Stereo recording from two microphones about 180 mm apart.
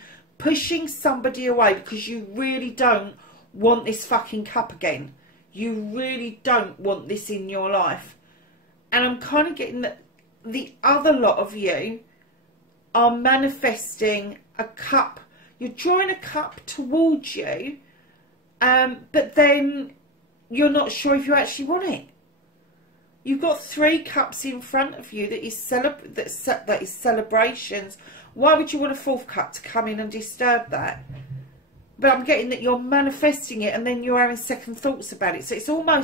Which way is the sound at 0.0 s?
55° left (ahead or behind).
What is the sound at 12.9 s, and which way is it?
Speech, 50° left (ahead or behind).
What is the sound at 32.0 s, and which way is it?
A woman's voice, 55° left (ahead or behind).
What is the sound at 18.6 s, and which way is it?
A woman's voice, 50° left (ahead or behind).